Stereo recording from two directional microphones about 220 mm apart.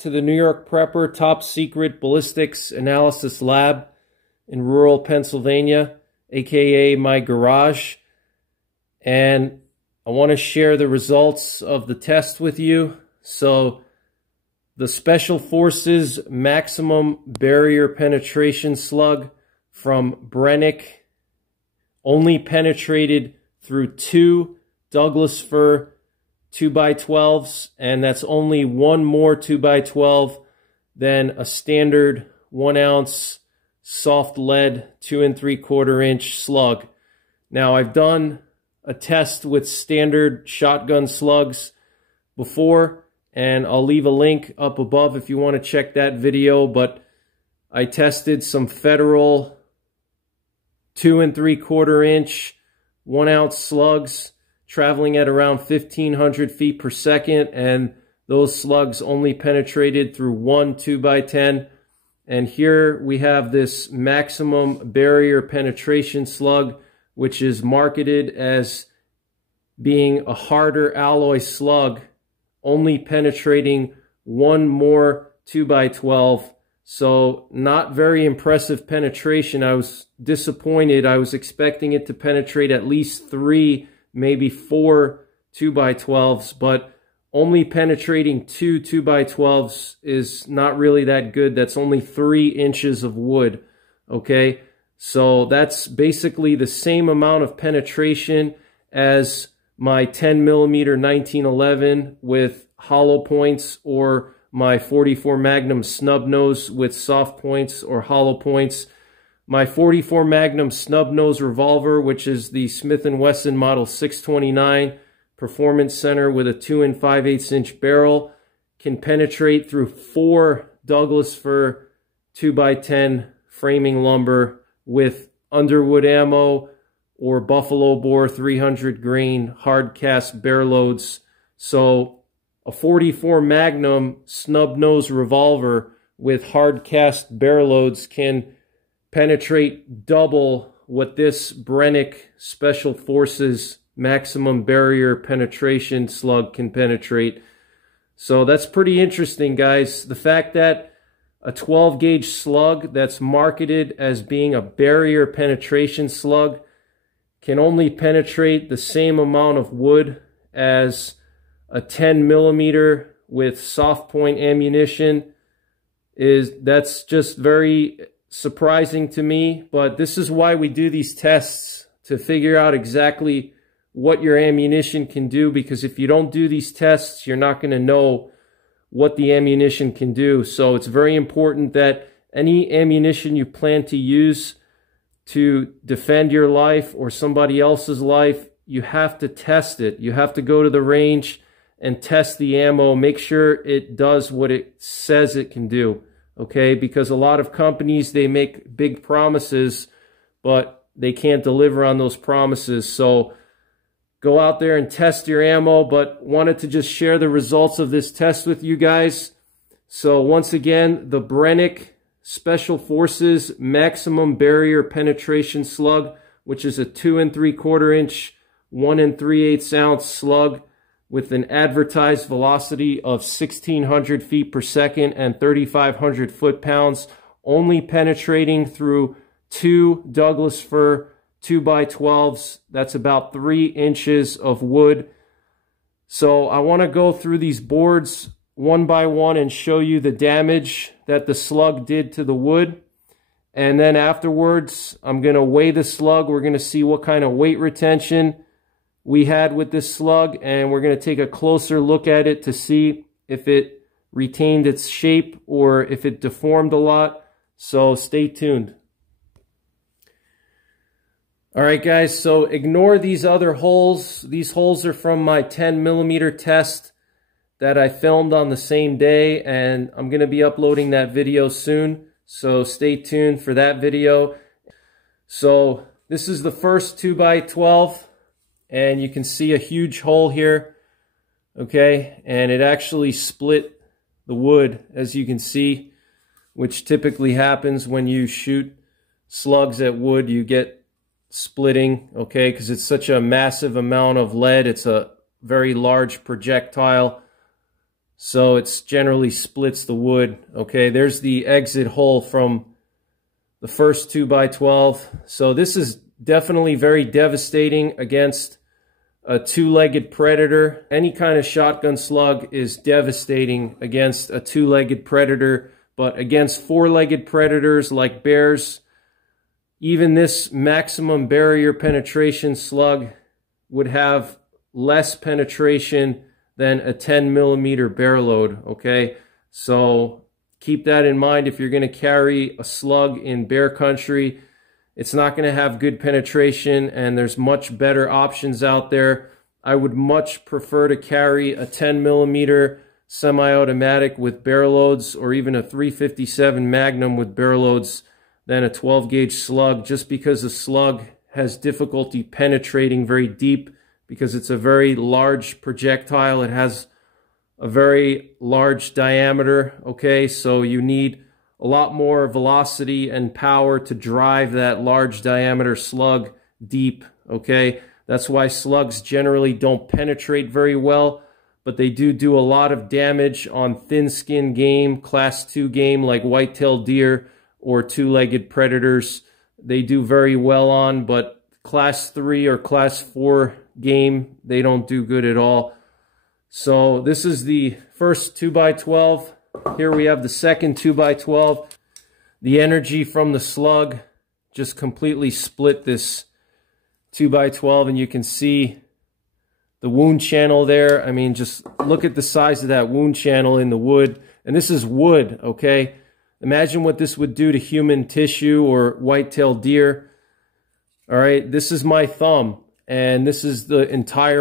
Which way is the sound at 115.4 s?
45° left (ahead or behind).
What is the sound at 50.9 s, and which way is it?
Speech, 45° left (ahead or behind).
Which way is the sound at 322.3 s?
50° left (ahead or behind).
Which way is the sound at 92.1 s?
45° left (ahead or behind).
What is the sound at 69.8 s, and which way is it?
Speech, 45° left (ahead or behind).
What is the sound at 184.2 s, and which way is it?
Speech, 55° left (ahead or behind).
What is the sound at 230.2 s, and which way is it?
Speech, 45° left (ahead or behind).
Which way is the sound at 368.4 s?
50° left (ahead or behind).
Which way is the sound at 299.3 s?
40° left (ahead or behind).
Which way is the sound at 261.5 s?
45° left (ahead or behind).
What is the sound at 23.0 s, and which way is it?
Speech, 35° left (ahead or behind).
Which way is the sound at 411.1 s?
45° left (ahead or behind).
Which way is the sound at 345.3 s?
50° left (ahead or behind).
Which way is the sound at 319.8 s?
50° left (ahead or behind).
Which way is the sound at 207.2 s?
40° left (ahead or behind).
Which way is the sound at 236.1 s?
45° left (ahead or behind).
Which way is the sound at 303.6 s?
45° left (ahead or behind).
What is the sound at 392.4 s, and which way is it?
Speech, 50° left (ahead or behind).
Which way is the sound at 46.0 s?
45° left (ahead or behind).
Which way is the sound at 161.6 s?
55° left (ahead or behind).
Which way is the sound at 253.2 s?
45° left (ahead or behind).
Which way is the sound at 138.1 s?
40° left (ahead or behind).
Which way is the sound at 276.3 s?
45° left (ahead or behind).